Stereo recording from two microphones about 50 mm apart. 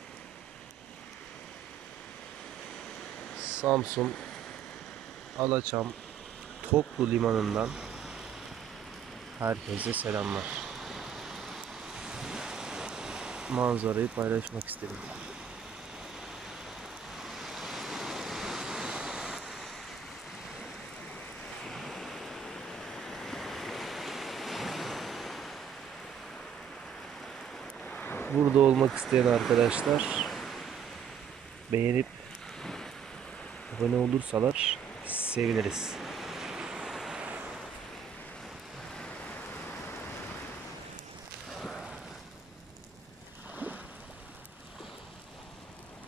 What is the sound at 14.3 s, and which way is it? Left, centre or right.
Speech, right.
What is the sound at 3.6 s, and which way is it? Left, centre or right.
Speech, right.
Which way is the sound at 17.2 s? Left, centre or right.
Centre.